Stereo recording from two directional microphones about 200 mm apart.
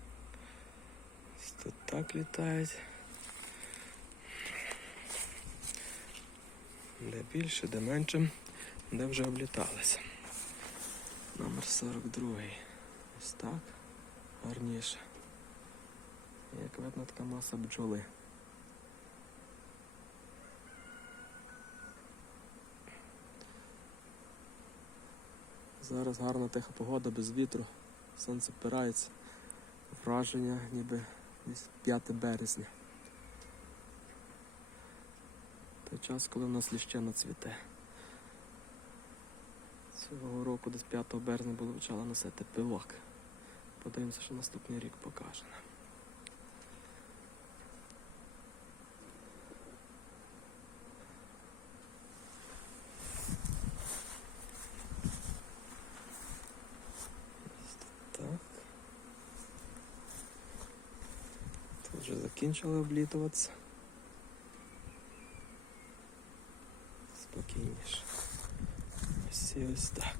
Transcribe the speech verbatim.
Тут так літають. Де більше, де менше, де вже обліталися. Номер сорок другий. Ось так. Гарніше. Як видно, така маса бджоли. Зараз гарна тиха погода, без вітру, сонце впирається, враження ніби десь п'яте березня. Той час, коли в нас ліщина цвіте. Цього року десь п'ятого березня було почало носити пилок. Подивимося, що наступний рік покаже нам. Вже закінчили облітуватися. Спокійніше. Ось і ось так.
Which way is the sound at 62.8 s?
5° right (ahead or behind).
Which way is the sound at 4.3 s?
Centre (ahead or behind).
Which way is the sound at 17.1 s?
5° right (ahead or behind).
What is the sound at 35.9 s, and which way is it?
Speech, 10° right (ahead or behind).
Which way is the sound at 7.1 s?
Centre (ahead or behind).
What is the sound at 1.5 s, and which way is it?
Speech, centre (ahead or behind).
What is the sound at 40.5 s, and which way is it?
Speech, 10° right (ahead or behind).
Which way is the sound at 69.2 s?
Centre (ahead or behind).